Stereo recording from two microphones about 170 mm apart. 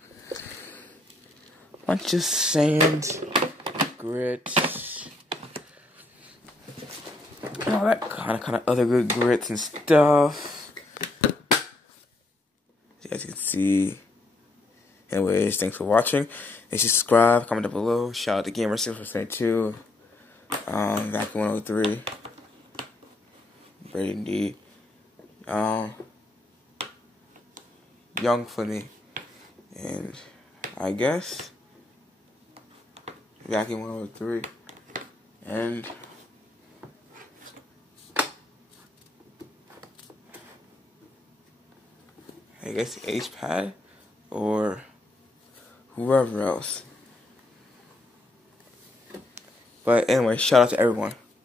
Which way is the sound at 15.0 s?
15° left (ahead or behind).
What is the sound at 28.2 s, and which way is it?
Speech, centre (ahead or behind).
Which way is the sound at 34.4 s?
45° right (ahead or behind).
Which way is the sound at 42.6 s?
5° right (ahead or behind).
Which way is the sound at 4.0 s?
10° right (ahead or behind).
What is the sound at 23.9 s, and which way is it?
Speech, 5° left (ahead or behind).